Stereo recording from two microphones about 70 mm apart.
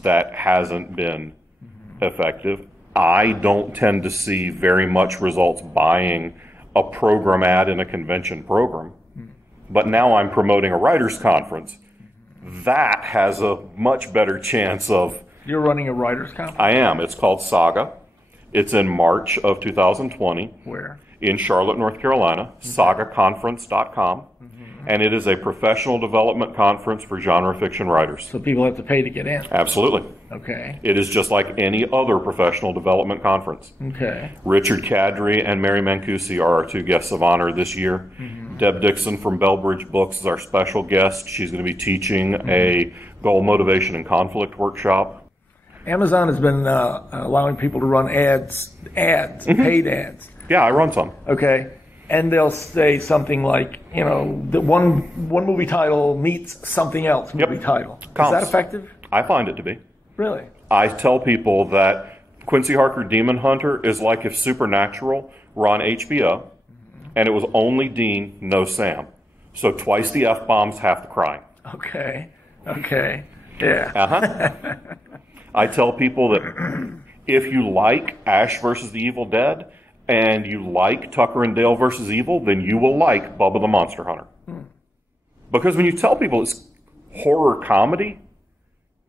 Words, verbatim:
that hasn't been mm-hmm. effective. I don't tend to see very much results buying a program ad in a convention program. Mm-hmm. But now I'm promoting a writers' conference. Mm-hmm. That has a much better chance of... You're running a writers' conference? I am. It's called Saga. It's in March of two thousand twenty. Where? In Charlotte, North Carolina, mm-hmm. saga conference dot com. Mm-hmm. And it is a professional development conference for genre fiction writers. So people have to pay to get in? Absolutely. Okay. It is just like any other professional development conference. Okay. Richard Kadri and Mary Mancusi are our two guests of honor this year. Mm-hmm. Deb Dixon from Bellbridge Books is our special guest. She's going to be teaching mm-hmm. a goal, motivation, and conflict workshop. Amazon has been uh, allowing people to run ads, ads, mm-hmm. paid ads. Yeah, I run some. Okay. And they'll say something like, you know, the one one movie title meets something else movie yep. title. Comps. Is that effective? I find it to be. Really? I tell people that Quincy Harker Demon Hunter is like if Supernatural were on H B O mm-hmm. and it was only Dean, no Sam. So twice the F-bombs, half the crying. Okay. Okay. Yeah. Uh-huh. I tell people that if you like Ash versus the Evil Dead and you like Tucker and Dale versus Evil, then you will like Bubba the Monster Hunter. Hmm. Because when you tell people it's horror comedy,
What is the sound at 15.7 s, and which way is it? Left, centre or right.
Speech, left.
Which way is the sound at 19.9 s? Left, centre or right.
Right.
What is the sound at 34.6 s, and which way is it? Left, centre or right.
Speech, right.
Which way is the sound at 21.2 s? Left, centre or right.
Right.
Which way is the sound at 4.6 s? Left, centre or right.
Right.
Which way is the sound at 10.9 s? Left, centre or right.
Right.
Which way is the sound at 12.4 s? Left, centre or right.
Right.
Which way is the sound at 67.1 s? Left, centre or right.
Right.